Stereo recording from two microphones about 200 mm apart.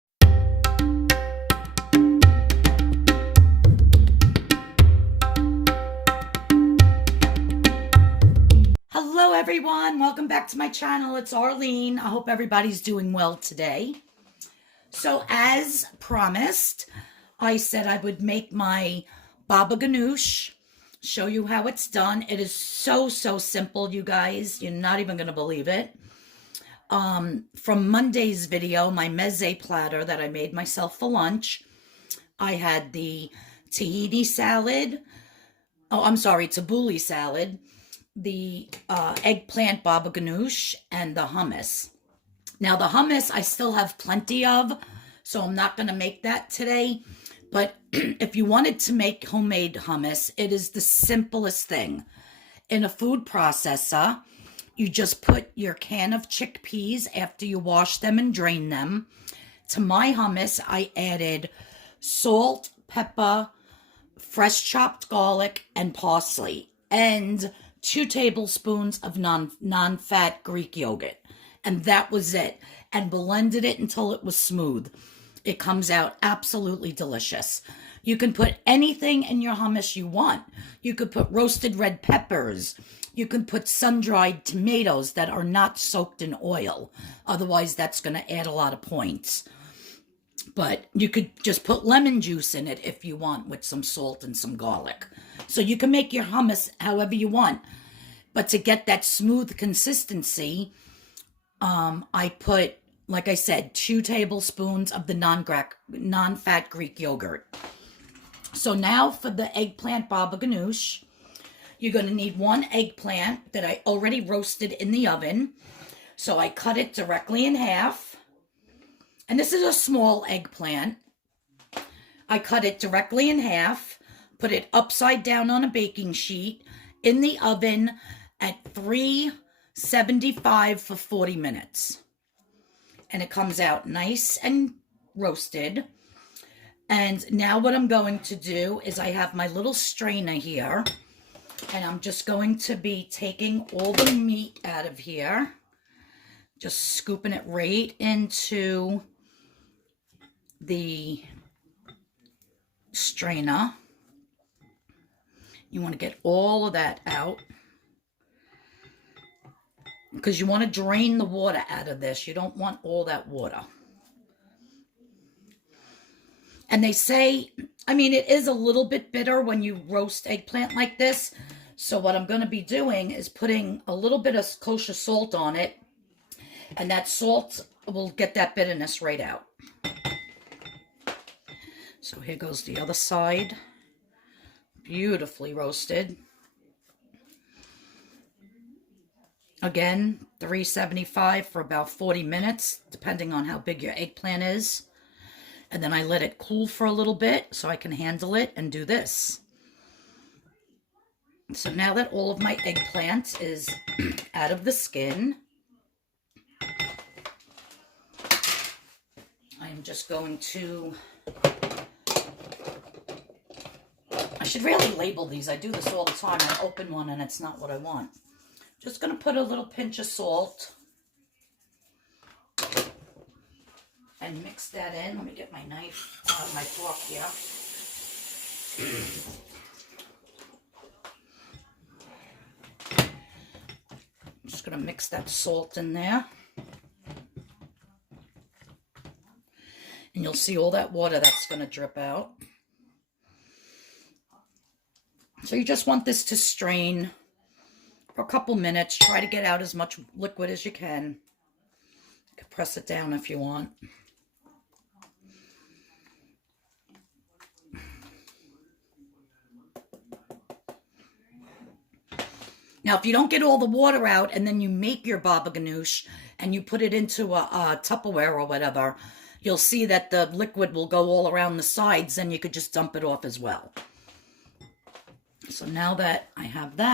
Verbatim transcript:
Hello everyone, welcome back to my channel. It's Arlene. I hope everybody's doing well today. So as promised, I said I would make my baba ganoush, show you how it's done. It is so, so simple, you guys. You're not even going to believe it. Um, from Monday's video, my meze platter that I made myself for lunch, I had the tahini salad. Oh, I'm sorry, tabbouleh salad. The uh, eggplant baba ganoush, and the hummus. Now, the hummus I still have plenty of, so I'm not going to make that today. But if you wanted to make homemade hummus, it is the simplest thing. In a food processor, you just put your can of chickpeas after you wash them and drain them. To my hummus, I added salt, pepper, fresh chopped garlic, and parsley. And two tablespoons of non, non-fat Greek yogurt. And that was it. And blended it until it was smooth. It comes out absolutely delicious. You can put anything in your hummus you want. You could put roasted red peppers. You can put sun-dried tomatoes that are not soaked in oil. Otherwise, that's going to add a lot of points. But you could just put lemon juice in it if you want, with some salt and some garlic. So you can make your hummus however you want. But to get that smooth consistency, um, I put, like I said, two tablespoons of the non-fat Greek yogurt. So now for the eggplant baba ganoush, you're going to need one eggplant that I already roasted in the oven. So I cut it directly in half. And this is a small eggplant. I cut it directly in half, put it upside down on a baking sheet in the oven at three seventy-five for forty minutes. And it comes out nice and roasted. And now what I'm going to do is I have my little strainer here. And I'm just going to be taking all the meat out of here. Just scooping it right into the strainer. You want to get all of that out, because you want to drain the water out of this. You don't want all that water. And they say, I mean, it is a little bit bitter when you roast eggplant like this. So what I'm going to be doing is putting a little bit of kosher salt on it. And that salt will get that bitterness right out. So here goes the other side. Beautifully roasted. Again, three seventy-five for about forty minutes, depending on how big your eggplant is. And then I let it cool for a little bit so I can handle it and do this. So now that all of my eggplant is out of the skin, I'm just going to... I should really label these. I do this all the time. I open one and it's not what I want. Just going to put a little pinch of salt and mix that in. Let me get my knife, uh, my fork here. I'm just going to mix that salt in there. And you'll see all that water that's going to drip out. So you just want this to strain for a couple minutes. Try to get out as much liquid as you can. You can press it down if you want. Now, if you don't get all the water out and then you make your baba ganoush and you put it into a, a Tupperware or whatever, you'll see that the liquid will go all around the sides, and you could just dump it off as well. So now that I have that,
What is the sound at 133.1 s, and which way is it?
Speech, 55° left (ahead or behind).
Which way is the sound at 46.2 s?
60° left (ahead or behind).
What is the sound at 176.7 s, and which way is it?
Speech, 55° left (ahead or behind).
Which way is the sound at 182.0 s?
55° left (ahead or behind).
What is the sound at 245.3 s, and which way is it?
Speech, 55° left (ahead or behind).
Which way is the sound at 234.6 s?
55° left (ahead or behind).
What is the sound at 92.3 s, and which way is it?
Speech, 55° left (ahead or behind).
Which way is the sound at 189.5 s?
55° left (ahead or behind).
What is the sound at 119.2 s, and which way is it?
Speech, 55° left (ahead or behind).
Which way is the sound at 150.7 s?
55° left (ahead or behind).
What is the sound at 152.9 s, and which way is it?
Speech, 55° left (ahead or behind).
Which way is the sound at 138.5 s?
55° left (ahead or behind).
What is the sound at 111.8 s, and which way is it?
Speech, 50° left (ahead or behind).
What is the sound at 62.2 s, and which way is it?
Speech, 30° left (ahead or behind).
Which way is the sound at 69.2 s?
25° left (ahead or behind).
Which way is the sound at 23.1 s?
60° left (ahead or behind).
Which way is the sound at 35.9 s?
55° left (ahead or behind).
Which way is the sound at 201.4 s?
55° left (ahead or behind).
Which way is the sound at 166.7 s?
55° left (ahead or behind).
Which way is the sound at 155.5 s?
55° left (ahead or behind).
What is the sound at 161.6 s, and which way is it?
A woman's voice, 55° left (ahead or behind).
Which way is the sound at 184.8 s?
55° left (ahead or behind).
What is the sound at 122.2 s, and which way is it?
Speech, 55° left (ahead or behind).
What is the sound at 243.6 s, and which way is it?
Snort, 55° left (ahead or behind).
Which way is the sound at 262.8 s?
55° left (ahead or behind).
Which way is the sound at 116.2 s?
55° left (ahead or behind).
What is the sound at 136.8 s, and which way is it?
Speech, 55° left (ahead or behind).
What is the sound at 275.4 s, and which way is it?
Speech, 55° left (ahead or behind).